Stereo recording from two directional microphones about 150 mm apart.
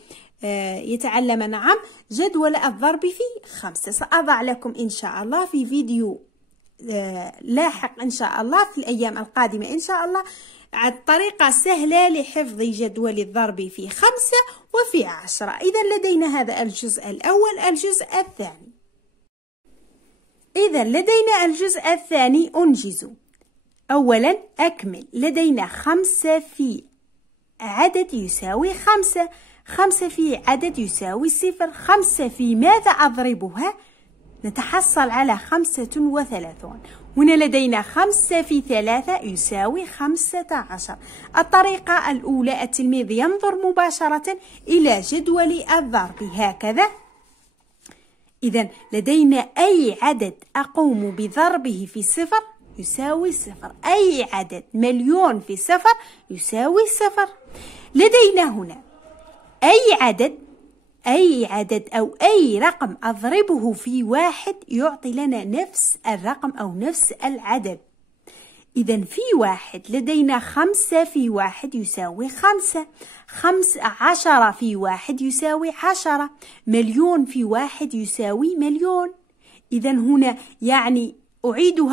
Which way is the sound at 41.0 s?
20° left (ahead or behind).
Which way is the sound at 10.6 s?
40° left (ahead or behind).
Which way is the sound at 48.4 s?
15° left (ahead or behind).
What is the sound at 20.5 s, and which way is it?
A woman's voice, 20° left (ahead or behind).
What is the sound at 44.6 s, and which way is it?
A woman's voice, 20° left (ahead or behind).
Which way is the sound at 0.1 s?
40° left (ahead or behind).